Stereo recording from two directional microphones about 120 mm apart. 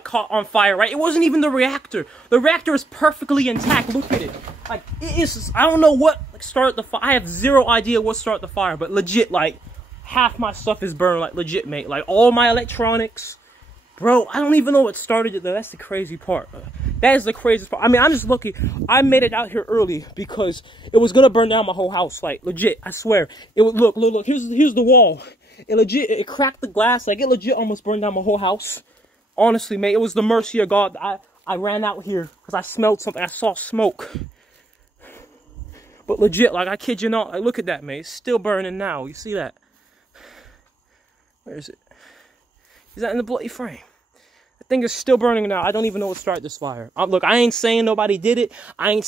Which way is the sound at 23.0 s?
25° left (ahead or behind).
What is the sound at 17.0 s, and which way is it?
Speech, 10° left (ahead or behind).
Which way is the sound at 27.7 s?
85° left.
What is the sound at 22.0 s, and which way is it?
Speech, 20° left (ahead or behind).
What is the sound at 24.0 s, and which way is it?
Speech, 80° left.